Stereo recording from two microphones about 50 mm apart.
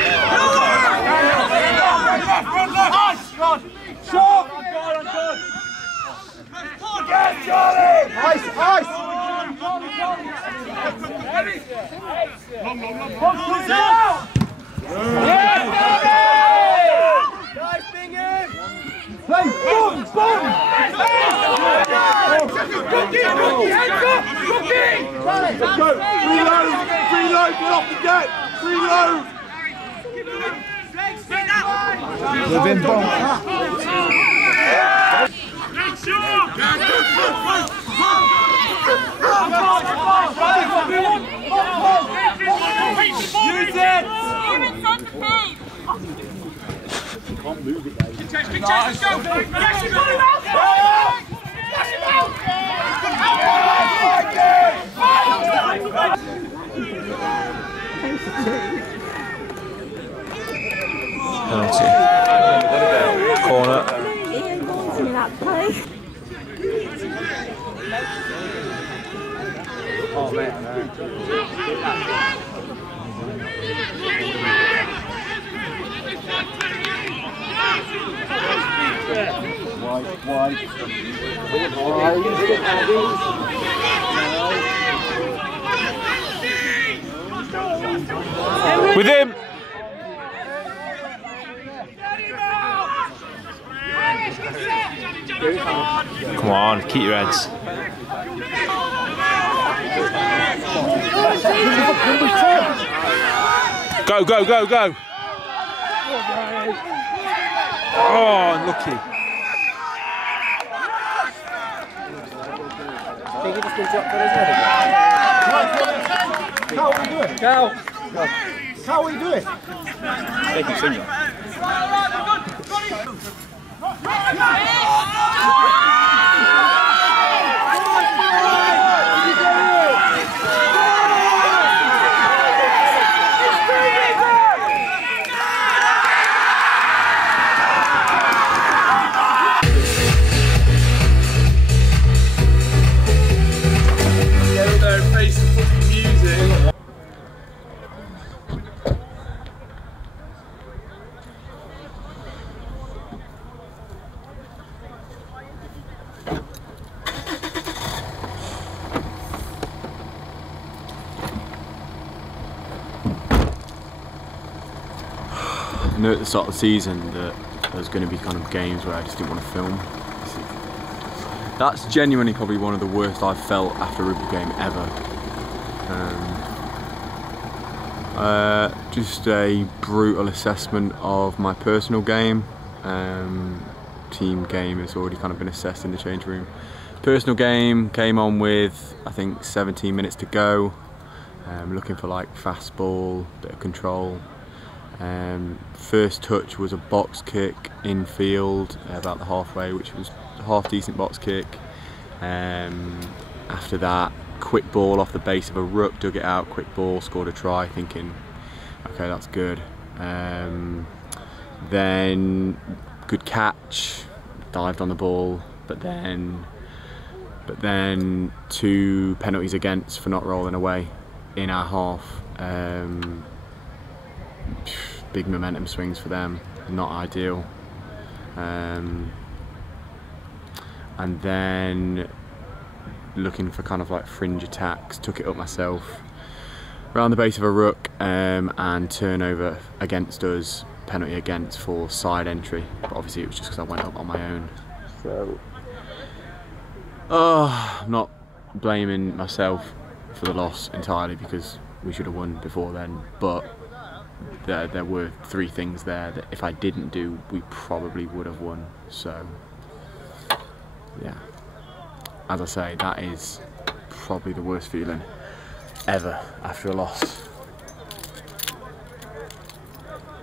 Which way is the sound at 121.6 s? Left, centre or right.
Centre.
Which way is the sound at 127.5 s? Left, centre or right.
Centre.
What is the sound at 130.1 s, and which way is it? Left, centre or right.
Run, centre.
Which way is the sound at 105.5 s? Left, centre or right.
Left.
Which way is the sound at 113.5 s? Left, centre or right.
Centre.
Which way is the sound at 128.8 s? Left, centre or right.
Left.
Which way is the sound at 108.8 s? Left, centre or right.
Centre.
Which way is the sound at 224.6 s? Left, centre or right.
Centre.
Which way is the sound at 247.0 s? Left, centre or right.
Centre.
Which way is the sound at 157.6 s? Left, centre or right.
Left.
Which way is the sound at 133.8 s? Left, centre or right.
Centre.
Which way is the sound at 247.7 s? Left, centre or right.
Centre.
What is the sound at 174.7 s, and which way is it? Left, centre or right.
Vehicle, left.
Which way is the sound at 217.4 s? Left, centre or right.
Centre.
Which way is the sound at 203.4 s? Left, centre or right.
Centre.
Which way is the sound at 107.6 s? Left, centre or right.
Centre.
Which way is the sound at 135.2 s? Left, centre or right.
Centre.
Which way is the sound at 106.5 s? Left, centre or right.
Centre.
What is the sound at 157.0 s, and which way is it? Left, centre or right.
Vehicle, left.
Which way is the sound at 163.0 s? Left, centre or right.
Left.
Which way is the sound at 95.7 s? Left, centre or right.
Left.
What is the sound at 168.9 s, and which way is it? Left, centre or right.
Speech, left.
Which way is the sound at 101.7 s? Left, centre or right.
Centre.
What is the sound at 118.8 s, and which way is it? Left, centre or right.
Speech, centre.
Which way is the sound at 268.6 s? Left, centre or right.
Centre.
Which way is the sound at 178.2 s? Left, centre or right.
Centre.